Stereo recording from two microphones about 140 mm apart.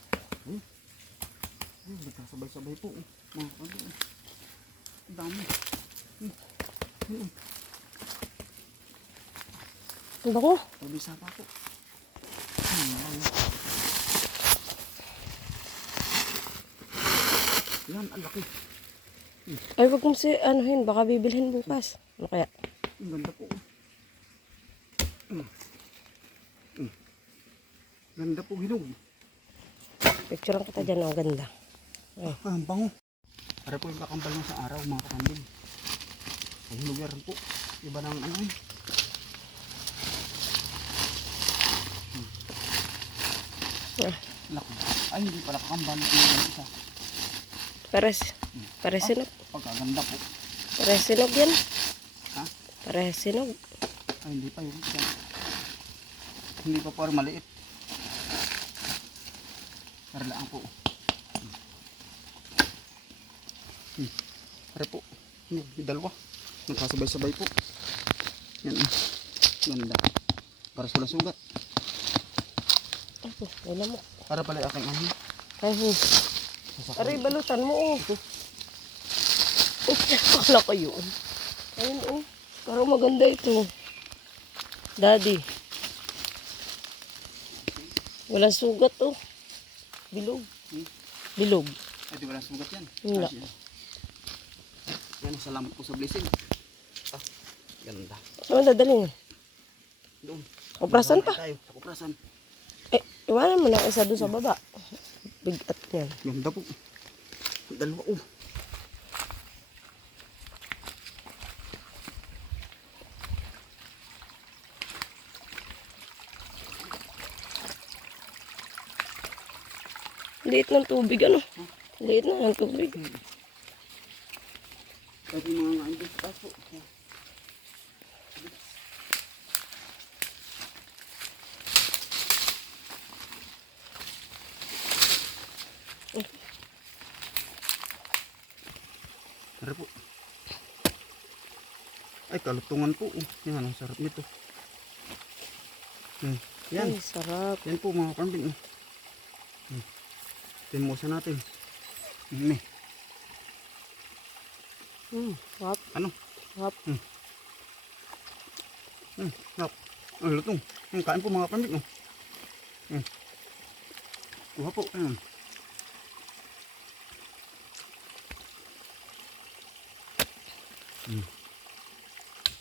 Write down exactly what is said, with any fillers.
Eh, eh nagkasabay-sabay po. Oh, ano, ang dami. Eh, eh, ano ko? Pabisa pa po. Yan, ang laki. Ay, wag mong si, anuhin, baka bibilhin bukas. Ano kaya? Ang ganda po. Mm. Mm. Ganda po, Ginog. Picturean kita dyan, ang ganda. Ay. Ah, ang bango. Para po yung kakambal mo sa araw, mga kakambal. Ang lugar po. Iba ng ano yun. Hmm. Ah. Laki. Ay, hindi pala kakambal. Yung isa. Pares. Hmm. Pares sinog. Ah, pagkaganda po. Pares sinog yan. Ha? Pares sinog. Ay, hindi pa yun. Hindi pa po maliit. Paralaan po. Hmm. Hmm. Para po. Yung dalawa. Nagkasabay-sabay po. Yan. Ganda. Para sa sugat. Ako, wala mo. Para pala aking ano. Ay, aray, balutan mo, oh. Ito. Oh, akala ko yun. Ayun, oh. Parang maganda ito. Daddy. Walang sugat, oh. Bilog. Hmm? Bilog. Ay, di walang sugat yan. Wala. Yan, salamat po sa blessing. Ah, ganda. Saan dadalhin? Doon. Kuprasan pa? Tayo, sa kuprasan. Eh, iwanan mo na isa doon sa baba. Bigat yan. Ganda po. Dalawa oh. Liit ng tubig ano? Huh? Liit na ng tubig. Hmm. Pwede mga nga andit pa po. Tara po. Ay, kalutungan po. Yan, ang sarap nito. Hmm. Yan. Ay, sarap. Yan po mga kambing. Hmm. Timusan natin. Hmm. Hmm. Sarap. Ano? Sarap. Hmm. Hmm. Sarap. Ay, lutong. Yung kain po mga kambing. Oh. Hmm. Kuha po. Ayan. Hmm.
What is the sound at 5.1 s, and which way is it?
Speech, 5° right (ahead or behind).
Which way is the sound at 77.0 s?
10° left (ahead or behind).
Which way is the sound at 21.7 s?
45° left (ahead or behind).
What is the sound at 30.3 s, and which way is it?
Speech, 20° left (ahead or behind).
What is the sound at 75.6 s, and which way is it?
Speech, 30° left (ahead or behind).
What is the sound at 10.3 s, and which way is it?
Speech, 25° left (ahead or behind).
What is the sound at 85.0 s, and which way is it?
Speech, 35° left (ahead or behind).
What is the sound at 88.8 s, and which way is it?
Speech, 60° left (ahead or behind).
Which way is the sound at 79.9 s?
20° left (ahead or behind).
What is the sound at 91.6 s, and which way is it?
Crumpling, centre (ahead or behind).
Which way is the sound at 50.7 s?
Centre (ahead or behind).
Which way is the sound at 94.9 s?
10° right (ahead or behind).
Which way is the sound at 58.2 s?
Centre (ahead or behind).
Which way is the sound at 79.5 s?
25° left (ahead or behind).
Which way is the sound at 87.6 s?
50° left (ahead or behind).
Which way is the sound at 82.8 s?
50° left (ahead or behind).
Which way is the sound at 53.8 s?
10° right (ahead or behind).